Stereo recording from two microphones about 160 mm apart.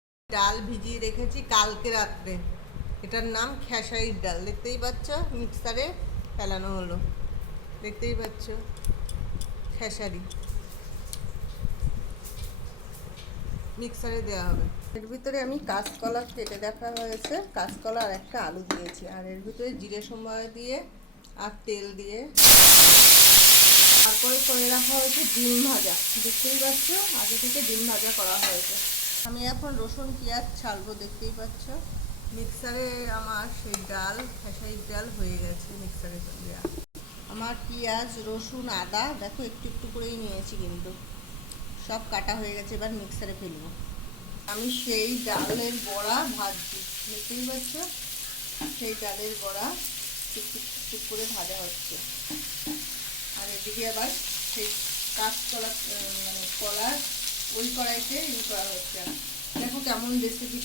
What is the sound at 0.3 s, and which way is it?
A woman's voice, 30° left (ahead or behind).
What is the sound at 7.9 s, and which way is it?
A woman's voice, 25° left (ahead or behind).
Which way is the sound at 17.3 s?
20° left (ahead or behind).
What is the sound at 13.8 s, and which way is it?
A woman's voice, 25° left (ahead or behind).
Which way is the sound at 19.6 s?
30° left (ahead or behind).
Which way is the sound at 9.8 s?
25° left (ahead or behind).